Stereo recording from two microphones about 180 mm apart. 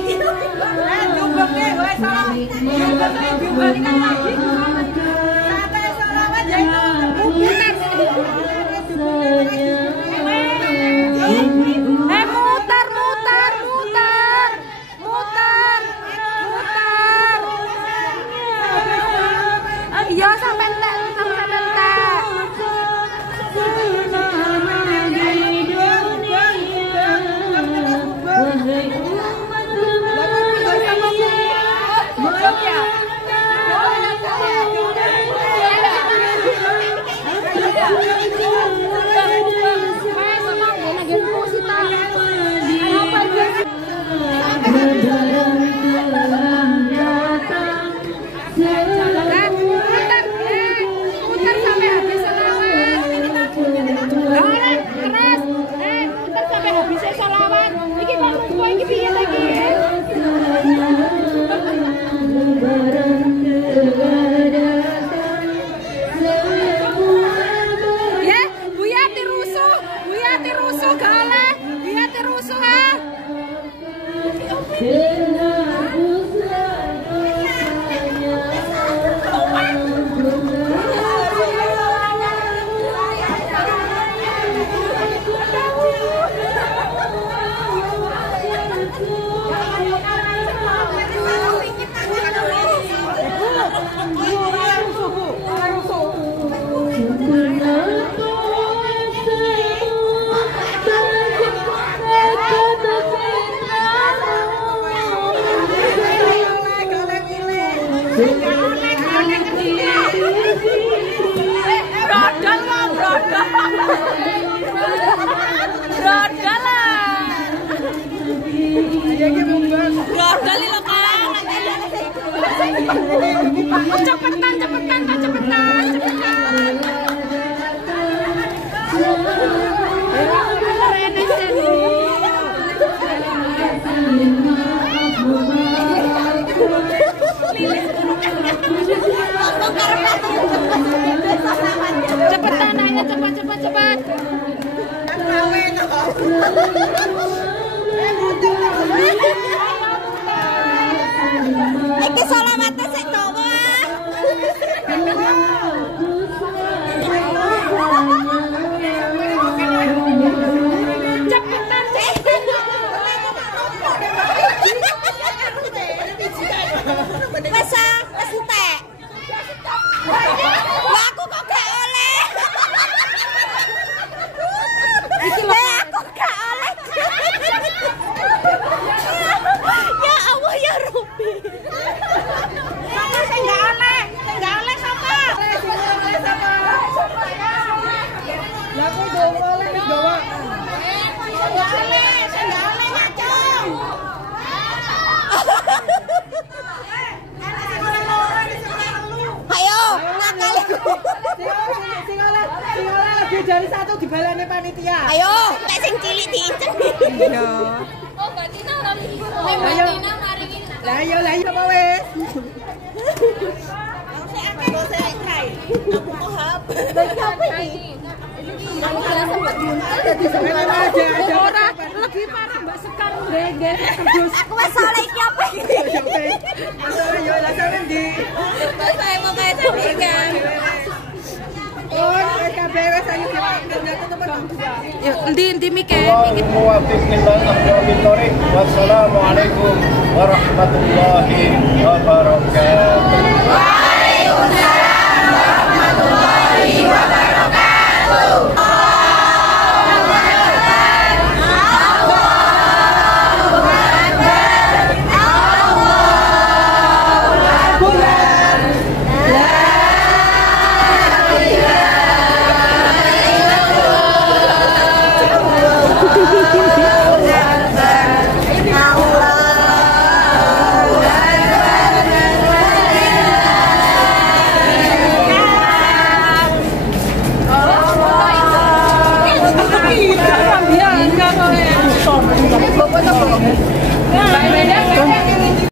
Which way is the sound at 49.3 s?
50° right (ahead or behind).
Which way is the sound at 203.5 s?
55° right (ahead or behind).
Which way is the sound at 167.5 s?
35° left (ahead or behind).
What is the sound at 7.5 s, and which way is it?
Chatter, 50° right (ahead or behind).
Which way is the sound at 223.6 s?
55° left (ahead or behind).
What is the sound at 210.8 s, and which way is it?
A woman's voice, 55° right (ahead or behind).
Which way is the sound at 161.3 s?
40° left (ahead or behind).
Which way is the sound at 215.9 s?
30° right (ahead or behind).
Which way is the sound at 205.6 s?
40° left (ahead or behind).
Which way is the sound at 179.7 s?
40° left (ahead or behind).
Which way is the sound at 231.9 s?
50° right (ahead or behind).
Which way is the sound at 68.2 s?
55° right (ahead or behind).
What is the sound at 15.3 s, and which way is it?
Child singing, 15° right (ahead or behind).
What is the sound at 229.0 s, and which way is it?
Speech, 55° left (ahead or behind).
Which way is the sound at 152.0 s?
25° left (ahead or behind).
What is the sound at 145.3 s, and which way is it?
Speech, 70° right (ahead or behind).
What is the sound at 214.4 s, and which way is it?
Children playing, 35° right (ahead or behind).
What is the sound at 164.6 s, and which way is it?
Snicker, 40° left (ahead or behind).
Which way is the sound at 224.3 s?
20° left (ahead or behind).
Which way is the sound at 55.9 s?
45° right (ahead or behind).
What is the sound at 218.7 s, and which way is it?
Chatter, 20° left (ahead or behind).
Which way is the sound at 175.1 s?
15° left (ahead or behind).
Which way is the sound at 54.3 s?
45° right (ahead or behind).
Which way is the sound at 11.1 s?
35° right (ahead or behind).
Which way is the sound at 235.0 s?
65° left (ahead or behind).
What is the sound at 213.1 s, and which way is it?
Chatter, 30° left (ahead or behind).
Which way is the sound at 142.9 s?
30° left (ahead or behind).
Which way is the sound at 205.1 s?
25° left (ahead or behind).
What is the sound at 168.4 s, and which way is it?
Children playing, 30° left (ahead or behind).